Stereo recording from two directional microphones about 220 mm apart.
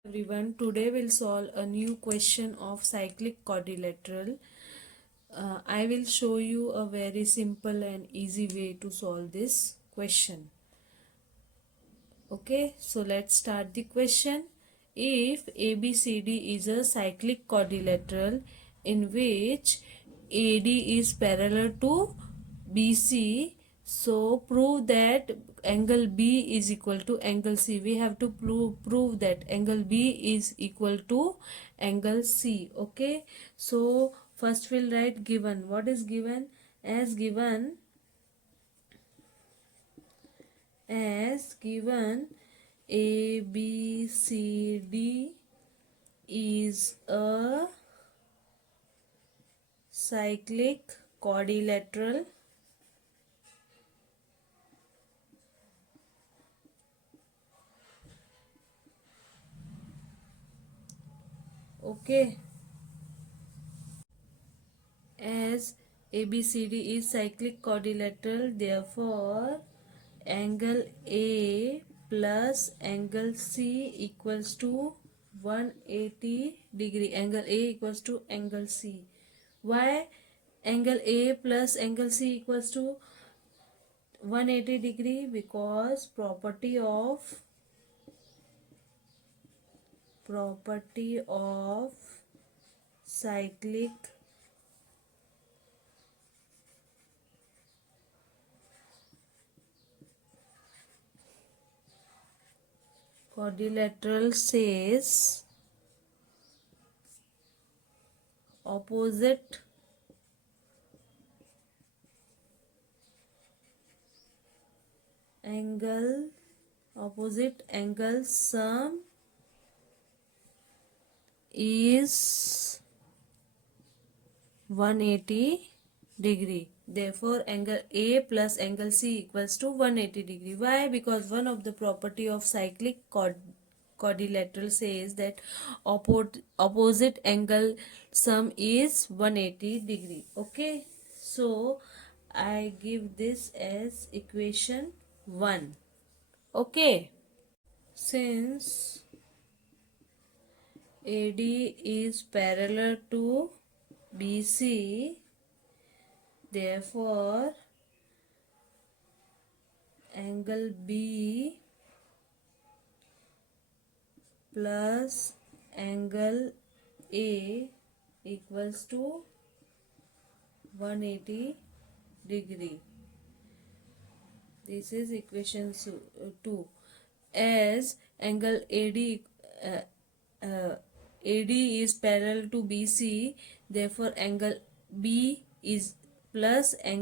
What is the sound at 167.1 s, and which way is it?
Speech, 50° right (ahead or behind).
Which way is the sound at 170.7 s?
50° right (ahead or behind).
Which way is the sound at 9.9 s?
35° right (ahead or behind).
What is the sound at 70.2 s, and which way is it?
Speech, 50° right (ahead or behind).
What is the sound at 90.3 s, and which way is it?
Speech, 50° right (ahead or behind).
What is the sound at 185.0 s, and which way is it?
A woman's voice, 50° right (ahead or behind).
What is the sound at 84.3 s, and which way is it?
Speech, 50° right (ahead or behind).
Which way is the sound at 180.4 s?
50° right (ahead or behind).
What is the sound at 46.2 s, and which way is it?
Music, 50° right (ahead or behind).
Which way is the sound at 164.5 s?
50° right (ahead or behind).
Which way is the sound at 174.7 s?
50° right (ahead or behind).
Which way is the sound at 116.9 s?
50° right (ahead or behind).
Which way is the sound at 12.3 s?
35° right (ahead or behind).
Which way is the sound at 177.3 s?
50° right (ahead or behind).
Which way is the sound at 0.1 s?
30° right (ahead or behind).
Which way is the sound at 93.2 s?
50° right (ahead or behind).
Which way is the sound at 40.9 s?
50° right (ahead or behind).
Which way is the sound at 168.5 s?
50° right (ahead or behind).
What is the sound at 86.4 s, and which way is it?
Speech, 50° right (ahead or behind).